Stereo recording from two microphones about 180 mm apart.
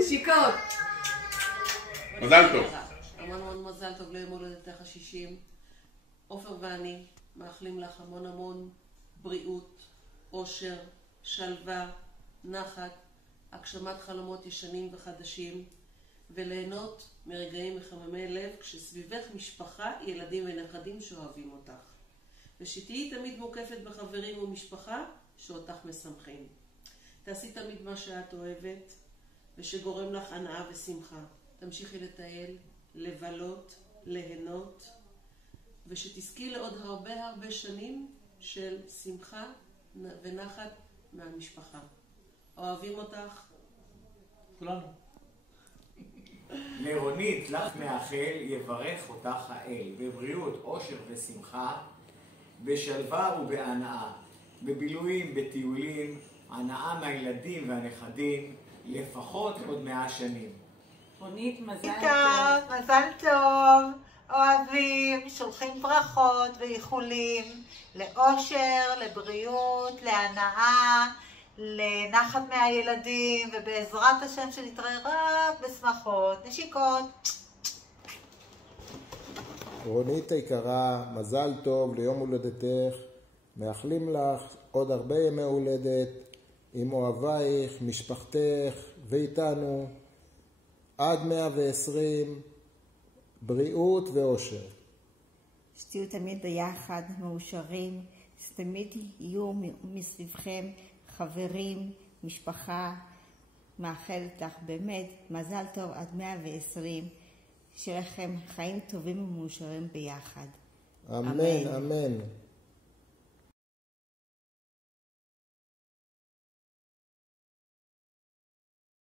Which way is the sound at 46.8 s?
10° right (ahead or behind).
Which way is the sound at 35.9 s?
10° left (ahead or behind).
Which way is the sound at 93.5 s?
15° left (ahead or behind).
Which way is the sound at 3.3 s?
10° left (ahead or behind).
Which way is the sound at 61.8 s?
5° right (ahead or behind).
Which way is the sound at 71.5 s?
10° right (ahead or behind).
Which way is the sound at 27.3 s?
10° left (ahead or behind).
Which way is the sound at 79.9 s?
15° left (ahead or behind).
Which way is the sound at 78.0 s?
5° left (ahead or behind).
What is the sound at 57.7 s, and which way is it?
Speech, 10° right (ahead or behind).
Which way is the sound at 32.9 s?
10° left (ahead or behind).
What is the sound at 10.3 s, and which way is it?
Speech, 10° left (ahead or behind).